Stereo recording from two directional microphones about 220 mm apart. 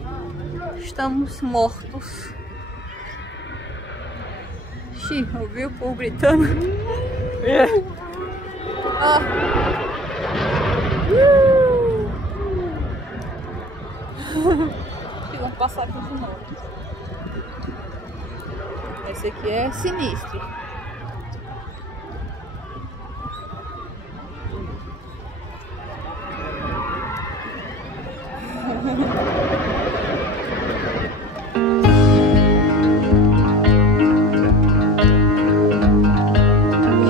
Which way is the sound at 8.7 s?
20° left (ahead or behind).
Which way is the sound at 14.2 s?
20° right (ahead or behind).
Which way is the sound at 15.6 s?
30° right (ahead or behind).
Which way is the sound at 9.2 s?
5° left (ahead or behind).